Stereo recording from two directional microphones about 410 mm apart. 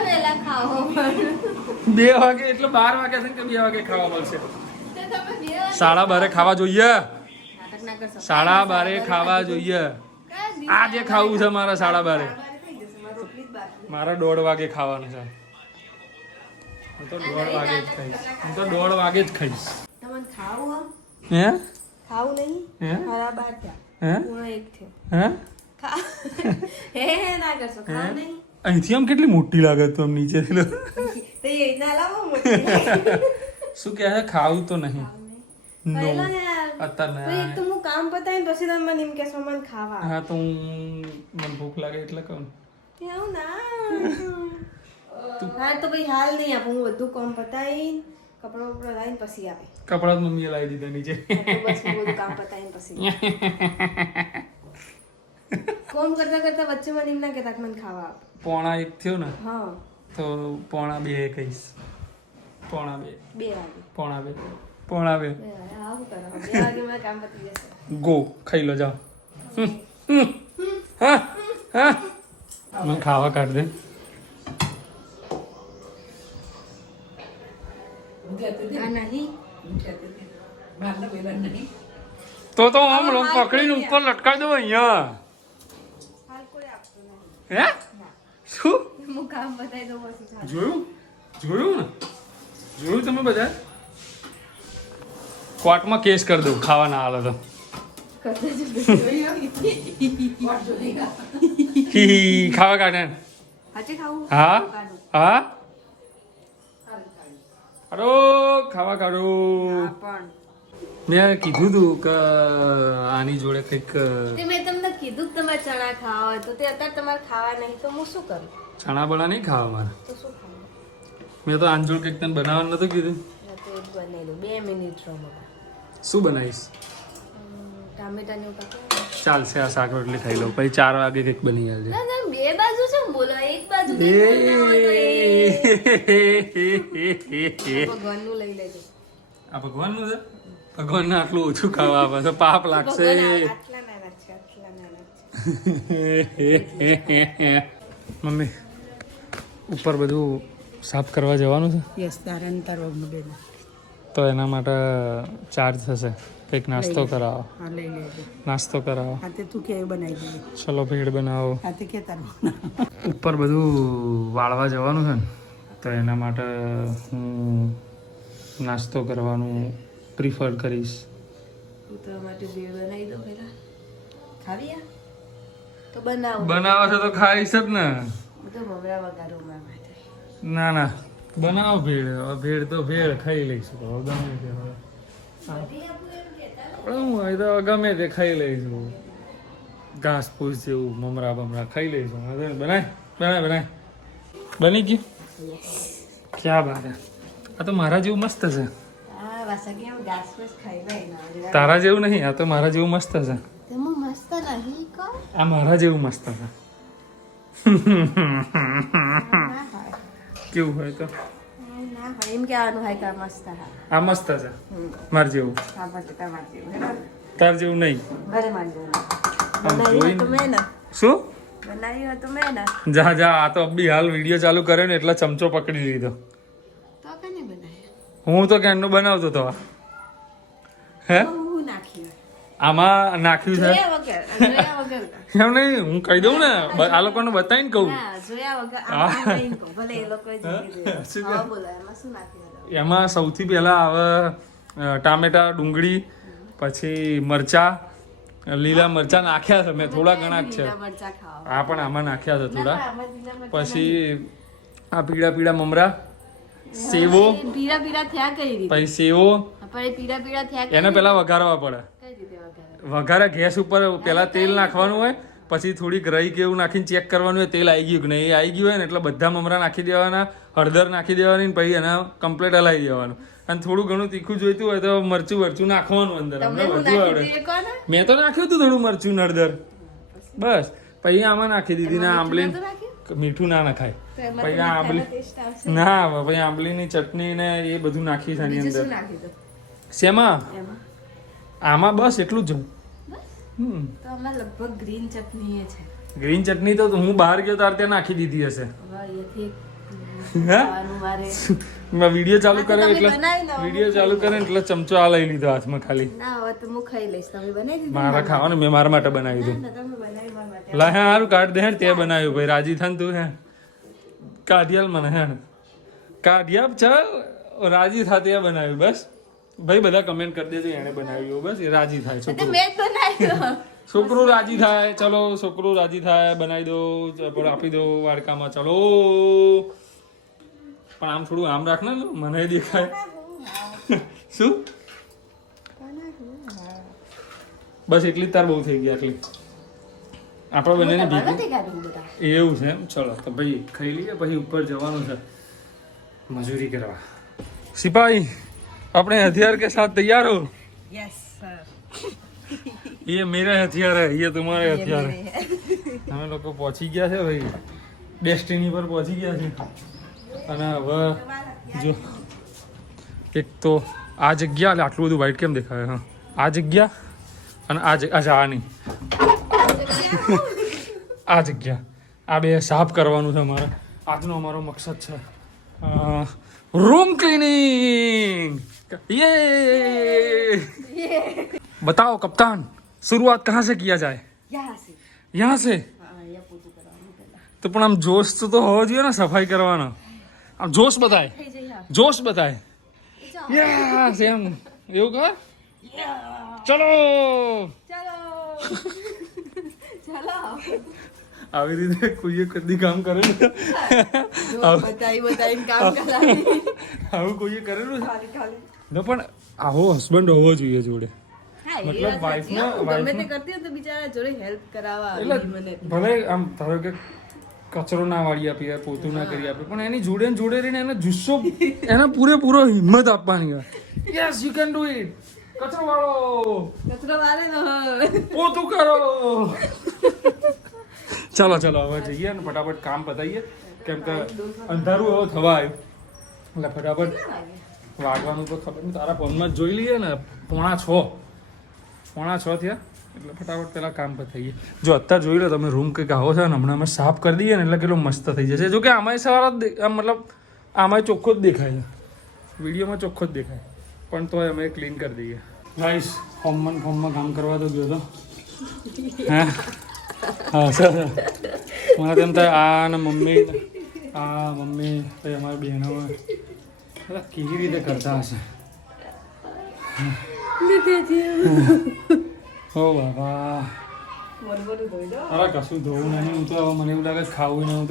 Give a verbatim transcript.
વેલા ખાવો પણ બે વાગે એટલે બાર વાગે છે કે બે વાગે ખાવા મળશે સાડા બારે ખાવા જોઈએ સાડા બારે ખાવા જોઈએ આજે ખાવું છે મારે સાડા બારે મારે દોઢ વાગે ખાવાનું છે હું તો દોઢ વાગે જ ખાઈશ હું તો દોઢ વાગે જ ખાઈશ તમને ખાવું હે ખાવું નહીં હે મારા બાર થયા હે પૂરો એક થયો હે ખા હે ના કરશો ખાવ નહીં અહીંથી આમ કેટલી મોટી લાગે તો આમ નીચે થી તો એ ના લાવો મોટી શું કહે છે ખાવું તો નહીં નો અત્યારે નહીં તો હું કામ પતાઈને પછી તમે મને એમ કહેશો મને ખાવા હા તો મને ભૂખ લાગે એટલે કહું એવું ના હા તો ભાઈ હાલ નહીં આપું હું બધું કામ પતાઈને કપડા ઉપડા લાવીને પછી આવે કપડા મમ્મીએ લાવી દીધા નીચે બસ બધું કામ પતાઈને પછી કોમ કરતા કરતા વચ્ચે મને એમ ના કહેતા કે મને ખાવા આપ પોણા એક થયો ને હા તો પોણા બે કહીશ પોણા બે બે વાગે પોણા બે પોણા બે આવું કરો બે વાગે મારું કામ પતી જશે ગો ખાઈ લો જાઓ હા હા મને ખાવા કાઢ દે તો તો આમ પકડીને ઉપર લટકાવી દો અહીંયા હે શું હું કામ બતાવી દઉં પછી જોયું જોયું ને જોયું તમે બધા કોર્ટમાં કેસ કરી દઉં ખાવા ના હાલે તો ખાવા કાઢે હા હા અરે ખાવા કાઢો મેં કીધું તું કે આની જોડે કંઈક મેં તમને કીધું કે તમારે ચણા ખાવા હોય તો તે અત્યારે તમારે ખાવા નહીં તો હું શું કરું ચણા બના નહીં ખાવા મારે તો શું ખાવા મેં તો આની જોડે કંઈક તને બનાવવાનું નતું કીધું બનાવી દઉં બે મિનિટ રમો શું બનાવીશ ટામેટાનું કાકા ચાલશે આ શાક રોટલી ખાઈ લઉં પછી ચાર વાગે કંઈક બની જશે ના ના બે બાજુ છે બોલો એક બાજુ ભગવાનનું લઈ લેજો આ ભગવાનનું છે ભગવાનને આટલું ઓછું ખાવા આપે છે પાપ લાગશે આટલા નાના છે આટલા નાના છે મમ્મી ઉપર બધું સાફ કરવા જવાનું છે યસ તારે અંતર વગનું બેન તો એના માટે ચાર્જ થશે કંઈક નાસ્તો કરાવો હા લઈ લેજો નાસ્તો કરાવો હા તે તું કે બનાવી દે ચલો ભેળ બનાવો હા તે કે તાર ઉપર બધું વાળવા જવાનું છે ને તો એના માટે હું નાસ્તો કરવાનું પ્રિફર કરીશ હું તો માટે ભેળ બનાવી દઉં પહેલા ખાવીયા તો બનાવો બનાવો છો તો ખાઈશ જ ને હું તો મમરા વગાડું મારા માટે ના ના બનાવો ભેળ ભેળ તો ભેળ ખાઈ લઈશું ગમે તે હું તો ગમે તે ખાઈ લઈશું ઘાસ ફૂસ જેવું મમરા બમરા ખાઈ લઈશું બનાય બનાય બનાય બની ગયું ક્યાં બાત હે આ તો મારા જેવું મસ્ત છે તારા જેવું નહીં આ તો મારા જેવું મસ્ત છે આ મારા જેવું મસ્ત છે કેવું હોય તો આ મસ્ત છે માર જેવું તાર જેવું નહીં શું જા જા આ તો અબી હાલ વિડીયો ચાલુ કર્યો ને એટલે ચમચો પકડી લીધો હું તો કેનનો બનાવતો તો હે આમાં નાખ્યું છે એમ નહીં હું કહી દઉં ને આ લોકોને બતાવીને કહું એમાં સૌથી પહેલા આવે ટામેટા ડુંગળી પછી મરચા લીલા મરચા નાખ્યા છે મેં, થોડા ઘણા છે. હા પણ આમાં નાખ્યા છે થોડા. પછી આ પીળા પીળા મમરા, સેવો પીળા પીળા થયા કઈ રીતે, પછી સેવો પછી પીળા પીળા થયા એને પેલા વઘારવા પડે. કઈ રીતે વઘારે? વઘારે ગેસ ઉપર પેલા તેલ નાખવાનું હોય, પછી થોડીક રહી કે એવું નાખીને ચેક કરવાનું હોય તેલ આવી ગયું કે નહીં. એ આવી ગયું હોય ને એટલે બધા મમરા નાખી દેવાના, હળદર નાખી દેવાની, પછી એને કમ્પ્લીટ હલાવી દેવાનું. અને થોડું ઘણું તીખું જોઈતું હોય તો મરચું મરચું નાખવાનું અંદર. અમને બધું આવડે. મેં તો નાખ્યું હતું થોડું મરચું હળદર, બસ. પછી આમાં નાખી દીધી ને આંબલી. મીઠું ના નખાય. પછી આંબલી ના, પછી આંબલીની ચટણી ને એ બધું નાખી છે આની અંદર. શેમાં? આમાં બસ એટલું જ. હમ તો આમાં લગભગ ગ્રીન ચટણી છે. ગ્રીન ચટણી તો હું બહાર ગયો ત્યારે ત્યાં નાખી દીધી હશે. વિડીયો ચાલુ કરે એટલે વિડીયો ચાલુ કરે એટલે ચમચો આ લઈ લીધો હાથમાં ખાલી. મારા ખાવાનું મેં મારા માટે બનાવી દીધું. લા હે સારું કાઢ દે. તે બનાવ્યું ભાઈ, રાજી થન તું. હે કાઢિયાલ મને હે કાઢિયા ચાલ રાજી થા તે બનાવ્યું. બસ ભાઈ બધા કમેન્ટ કરી દેજો એને બનાવ્યું. બસ એ રાજી થાય છોકરું. છોકરું રાજી થાય. ચલો છોકરું રાજી થાય, બનાવી દો, આપી દો વાડકામાં. ચલો પણ આમ થોડું આમ રાખ ને, મને દેખાય. શું બસ એટલી તાર બહુ થઈ ગઈ આટલી. આપણા બંનેને ભેગું એવું છે એમ. ચલો તો ભાઈ ખાઈ લઈએ, પછી ઉપર જવાનું છે મજૂરી કરવા. સિપાહી अपने हथियार के साथ तैयार हो? Yes sir. ये मेरा हथियार है, ये तुम्हारे हथियार है. हम लोग पहुंची गया है भाई, डेस्टिनी पर पहुंची गया है. અને હવે જો એક તો આ જગ્યા આટલું બધું વ્હાઈટ કેમ દેખાય? હા આ જગ્યા અને આ અચ્છા આ નહીં આ જગ્યા, આ બે સાફ કરવાનું છે અમારે. આજનો અમારો મકસદ છે રૂમ ક્લીનિંગ. ये बताओ कप्तान, शुरुआत कहाँ से किया जाए? यहाँ से. यहाँ से? तो पण आम जोश तो तो होવો જોઈએ ને સફાઈ કરવાનો. આમ જોશ બતાય, જોશ બતાય. યસ એમ એવું કર. ચલો ચલો ચલો. આવી રીતે કોઈ કદી કામ કરે ને બતાઈ બતાઈને કામ કરાવી. આવું કોઈ કરેલું ખાલી ખાલી ન, પણ આવો હસબન્ડ હોવો જોઈએ જોડે. મતલબ વાઈફ ને ગમે તે કરતી હોય તો બિચારા જોડે હેલ્પ કરાવવા આવે. મને ભલે આમ ધારો કે કચરો ના વાળી આપી, પોતું ના કરી આપે, પણ એની જોડે ને જોડે રહીને એને જુસ્સો, એને પૂરેપૂરો હિંમત આપવાની હોય. Yes you can do it. કચરો વાળો, કચરો વાળે નો, પોતું કરો. ચલો ચલો હવે જઈએ ને ફટાફટ કામ પતાવીએ, કેમ કે અંધારું હવે થવા આવ્યું. એટલે ફટાફટ વાગવાનું તો ખબર નહીં, તારા ફોનમાં જ જોઈ લઈએ ને. પોણા છ પોણા છ થયા એટલે ફટાફટ પેલા કામ પતાવીએ. જો અત્યારે જોઈ લો તમે, રૂમ કંઈક આવો છે ને, હમણાં અમે સાફ કરી દઈએ ને એટલે કેટલો મસ્ત થઈ જશે. જો કે આમાંય સવાર જ મતલબ આમાંય ચોખ્ખો જ દેખાય છે, વિડીયોમાં ચોખ્ખો જ દેખાય, પણ તોય અમે ક્લીન કરી દઈએ. ગાઈસ ફોર્મમાં ફોર્મમાં કામ કરવા તો ગયો હતો. હા હા સર મને તેમ થાય આ ને મમ્મી, આ મમ્મી પછી અમારી બહેનો કેવી રીતે કરતા હશે. હો બાબા, અરે કશું ધોવું નહીં. હું તો મને એવું લાગે ખાવું નહીં.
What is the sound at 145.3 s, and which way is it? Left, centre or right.
Speech, centre.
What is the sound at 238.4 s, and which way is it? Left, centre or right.
A man's voice, centre.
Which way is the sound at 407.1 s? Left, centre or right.
Centre.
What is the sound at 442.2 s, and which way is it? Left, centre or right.
A man's voice, centre.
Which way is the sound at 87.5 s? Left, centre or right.
Centre.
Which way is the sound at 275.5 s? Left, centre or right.
Left.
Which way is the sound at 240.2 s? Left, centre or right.
Centre.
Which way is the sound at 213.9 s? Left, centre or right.
Centre.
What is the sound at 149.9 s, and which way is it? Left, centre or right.
A man's voice, centre.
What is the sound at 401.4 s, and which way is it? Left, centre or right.
Speech, centre.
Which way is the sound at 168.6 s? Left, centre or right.
Centre.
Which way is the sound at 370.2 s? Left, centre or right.
Centre.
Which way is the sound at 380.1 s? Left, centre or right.
Left.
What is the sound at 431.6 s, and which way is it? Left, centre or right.
A man's voice, centre.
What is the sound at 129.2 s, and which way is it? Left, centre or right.
Speech, centre.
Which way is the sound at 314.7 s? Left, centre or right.
Centre.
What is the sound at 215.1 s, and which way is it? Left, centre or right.
Speech, centre.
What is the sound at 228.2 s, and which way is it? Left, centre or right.
Speech, centre.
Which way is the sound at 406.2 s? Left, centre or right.
Centre.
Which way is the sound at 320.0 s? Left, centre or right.
Centre.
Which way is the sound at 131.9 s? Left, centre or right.
Centre.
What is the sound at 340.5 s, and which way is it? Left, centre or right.
Speech, centre.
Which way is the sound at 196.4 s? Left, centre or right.
Centre.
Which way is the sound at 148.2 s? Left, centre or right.
Centre.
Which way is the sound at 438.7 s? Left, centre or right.
Centre.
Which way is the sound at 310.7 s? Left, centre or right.
Centre.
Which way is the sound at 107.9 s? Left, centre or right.
Centre.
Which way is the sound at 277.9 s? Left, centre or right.
Centre.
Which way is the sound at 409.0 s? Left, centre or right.
Centre.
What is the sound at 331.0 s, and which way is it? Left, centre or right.
Speech, centre.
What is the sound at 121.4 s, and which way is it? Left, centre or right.
Speech, centre.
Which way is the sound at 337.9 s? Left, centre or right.
Centre.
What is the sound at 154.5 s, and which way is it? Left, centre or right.
A man's voice, centre.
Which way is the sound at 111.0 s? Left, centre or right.
Centre.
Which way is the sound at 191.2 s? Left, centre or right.
Centre.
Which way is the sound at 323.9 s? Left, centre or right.
Centre.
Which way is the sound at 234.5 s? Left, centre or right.
Centre.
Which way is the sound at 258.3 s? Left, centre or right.
Centre.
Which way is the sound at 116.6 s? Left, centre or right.
Centre.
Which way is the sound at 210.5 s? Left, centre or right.
Centre.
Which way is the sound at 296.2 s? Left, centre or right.
Centre.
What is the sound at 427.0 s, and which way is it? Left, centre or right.
Speech, left.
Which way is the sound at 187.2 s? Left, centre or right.
Centre.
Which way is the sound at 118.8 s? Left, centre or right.
Centre.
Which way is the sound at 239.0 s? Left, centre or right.
Centre.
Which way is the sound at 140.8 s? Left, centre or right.
Centre.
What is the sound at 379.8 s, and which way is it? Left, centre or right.
A man's voice, centre.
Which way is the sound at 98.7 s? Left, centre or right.
Centre.